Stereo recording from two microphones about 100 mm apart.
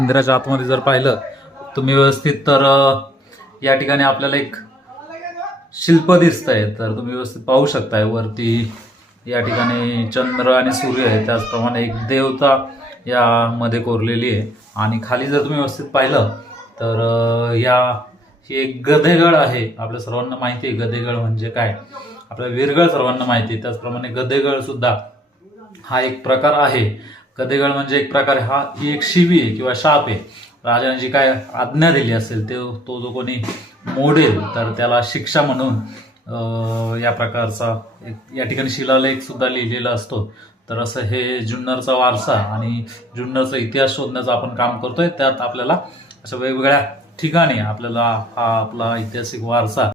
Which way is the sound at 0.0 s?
30° left (ahead or behind).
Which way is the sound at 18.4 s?
40° left (ahead or behind).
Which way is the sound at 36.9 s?
30° left (ahead or behind).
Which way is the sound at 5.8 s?
30° left (ahead or behind).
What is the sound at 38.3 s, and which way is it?
Speech, 45° left (ahead or behind).